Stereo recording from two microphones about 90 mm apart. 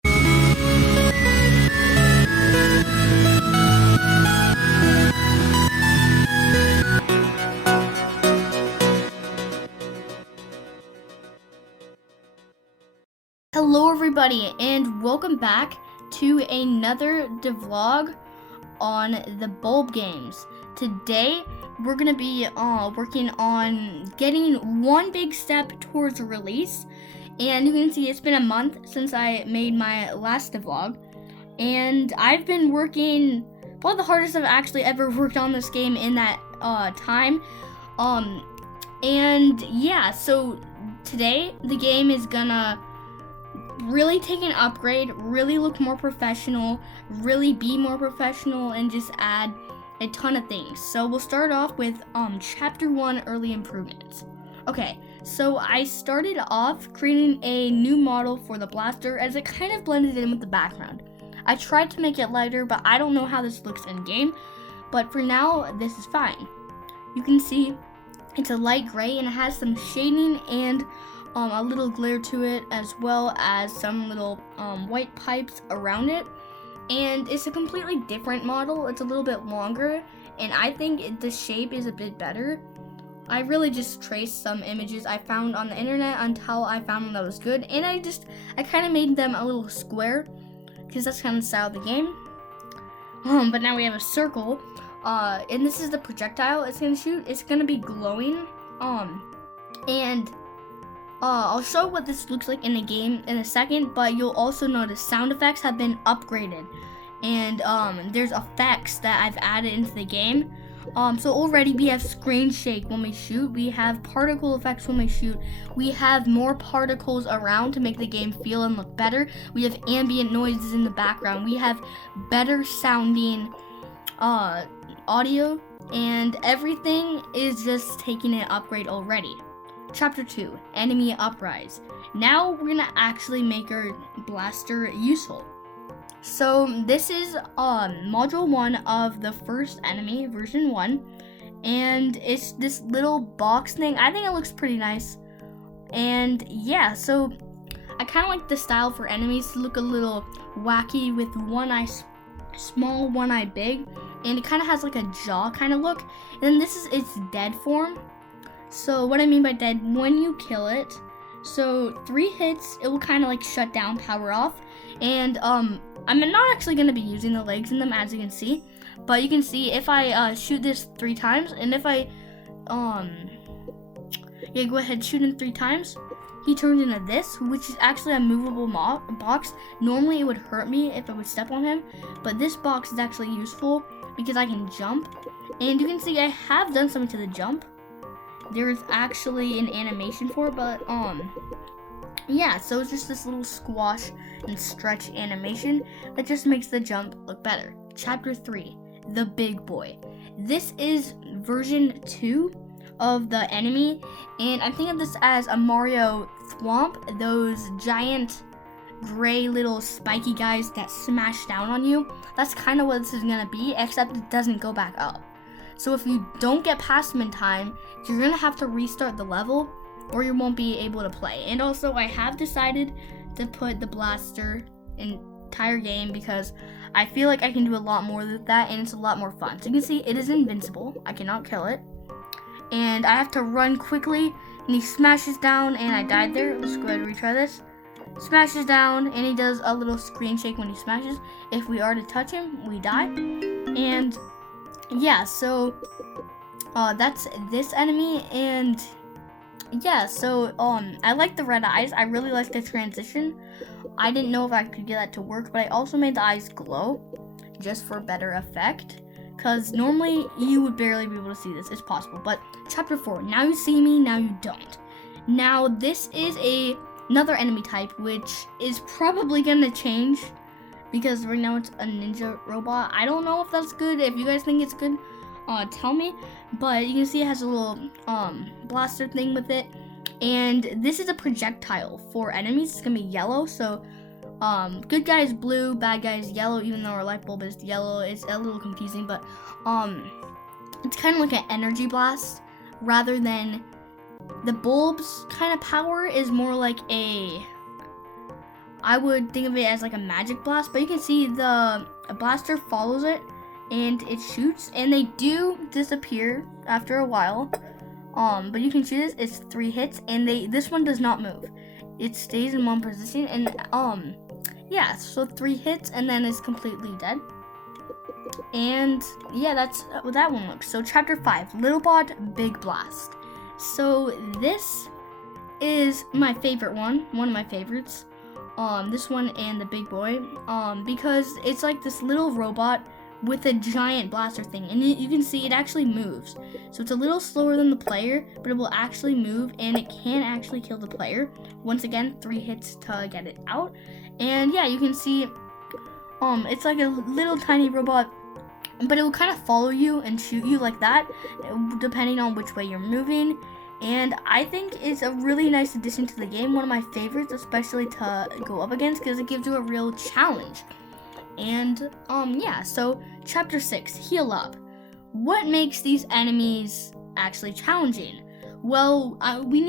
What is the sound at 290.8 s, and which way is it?
Speech, 40° left (ahead or behind).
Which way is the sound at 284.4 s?
45° left (ahead or behind).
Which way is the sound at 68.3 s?
35° left (ahead or behind).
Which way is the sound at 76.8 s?
65° left (ahead or behind).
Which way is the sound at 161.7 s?
60° left (ahead or behind).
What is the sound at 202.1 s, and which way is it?
Speech, 35° left (ahead or behind).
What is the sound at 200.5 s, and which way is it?
A woman's voice, 55° left (ahead or behind).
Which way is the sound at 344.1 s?
45° left (ahead or behind).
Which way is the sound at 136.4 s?
40° left (ahead or behind).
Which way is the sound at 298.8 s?
45° left (ahead or behind).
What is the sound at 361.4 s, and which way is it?
Speech, 70° left (ahead or behind).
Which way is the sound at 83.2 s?
50° left (ahead or behind).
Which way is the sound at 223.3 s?
80° left.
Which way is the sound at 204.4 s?
50° left (ahead or behind).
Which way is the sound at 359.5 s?
50° left (ahead or behind).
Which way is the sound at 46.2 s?
60° left (ahead or behind).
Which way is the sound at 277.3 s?
40° left (ahead or behind).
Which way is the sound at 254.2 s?
40° left (ahead or behind).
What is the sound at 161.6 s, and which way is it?
Speech, 65° left (ahead or behind).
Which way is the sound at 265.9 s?
45° left (ahead or behind).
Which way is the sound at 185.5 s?
45° left (ahead or behind).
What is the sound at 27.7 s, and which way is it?
A woman's voice, 40° left (ahead or behind).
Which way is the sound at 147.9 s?
45° left (ahead or behind).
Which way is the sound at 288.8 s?
50° left (ahead or behind).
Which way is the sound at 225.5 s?
40° left (ahead or behind).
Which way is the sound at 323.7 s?
45° left (ahead or behind).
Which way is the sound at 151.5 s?
65° left (ahead or behind).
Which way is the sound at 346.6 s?
40° left (ahead or behind).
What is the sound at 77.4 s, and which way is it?
Speech, 35° left (ahead or behind).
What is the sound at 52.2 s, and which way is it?
Speech, 45° left (ahead or behind).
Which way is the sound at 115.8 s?
40° left (ahead or behind).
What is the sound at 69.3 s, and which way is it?
Music, 60° left (ahead or behind).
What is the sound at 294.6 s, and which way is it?
Speech, 40° left (ahead or behind).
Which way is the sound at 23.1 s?
50° left (ahead or behind).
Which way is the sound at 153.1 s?
40° left (ahead or behind).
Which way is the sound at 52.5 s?
55° left (ahead or behind).